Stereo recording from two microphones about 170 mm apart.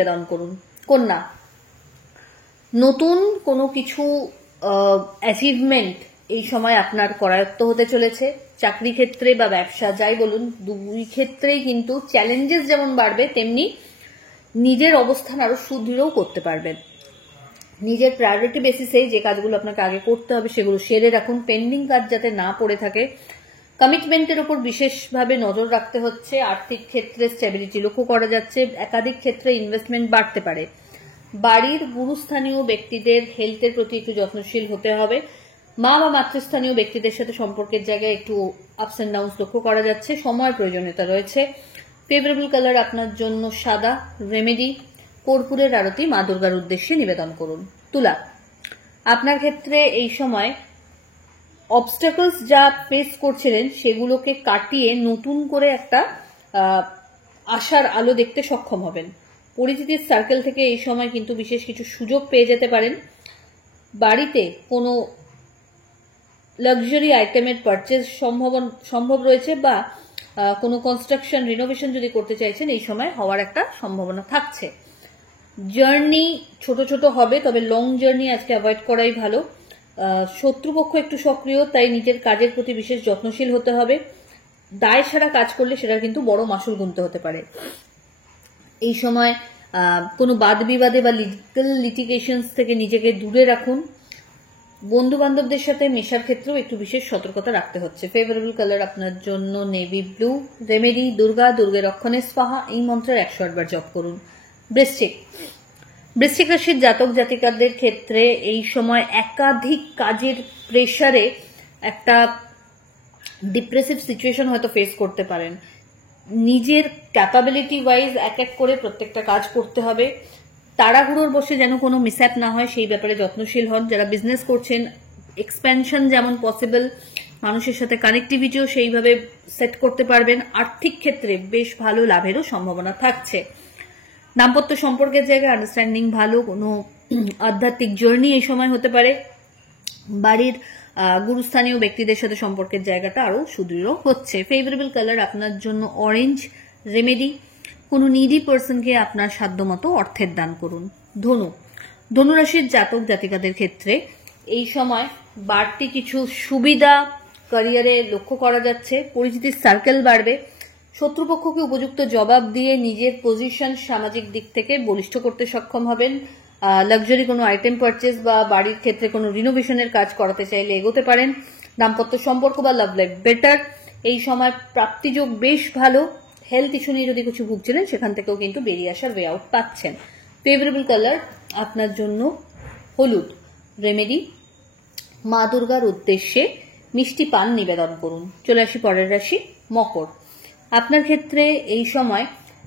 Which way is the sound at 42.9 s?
20° left (ahead or behind).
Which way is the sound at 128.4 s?
45° left (ahead or behind).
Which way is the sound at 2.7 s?
5° left (ahead or behind).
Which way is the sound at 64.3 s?
30° left (ahead or behind).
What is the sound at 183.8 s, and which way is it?
A woman's voice, 25° left (ahead or behind).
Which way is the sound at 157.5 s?
20° left (ahead or behind).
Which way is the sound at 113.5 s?
30° left (ahead or behind).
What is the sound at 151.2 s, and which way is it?
A woman's voice, 40° left (ahead or behind).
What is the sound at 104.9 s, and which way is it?
A woman's voice, 15° left (ahead or behind).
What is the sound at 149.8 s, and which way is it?
A woman's voice, 50° left (ahead or behind).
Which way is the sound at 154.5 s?
25° left (ahead or behind).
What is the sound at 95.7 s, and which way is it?
Speech, 25° left (ahead or behind).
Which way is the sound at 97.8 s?
20° left (ahead or behind).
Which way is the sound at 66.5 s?
30° left (ahead or behind).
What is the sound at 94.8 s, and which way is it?
A woman's voice, 40° left (ahead or behind).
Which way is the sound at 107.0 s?
10° left (ahead or behind).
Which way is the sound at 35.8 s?
20° left (ahead or behind).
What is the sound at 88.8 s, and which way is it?
Speech, 20° left (ahead or behind).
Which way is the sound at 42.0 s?
40° left (ahead or behind).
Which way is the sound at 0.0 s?
40° left (ahead or behind).